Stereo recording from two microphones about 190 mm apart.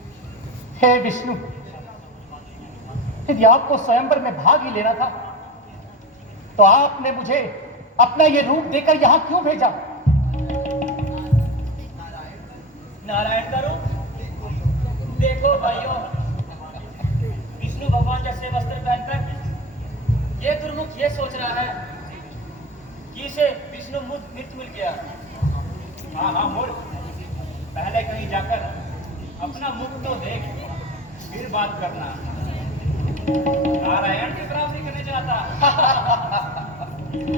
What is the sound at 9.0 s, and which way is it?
A woman's voice, 40° left (ahead or behind).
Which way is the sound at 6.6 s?
40° left (ahead or behind).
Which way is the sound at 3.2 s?
40° left (ahead or behind).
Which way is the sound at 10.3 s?
40° left (ahead or behind).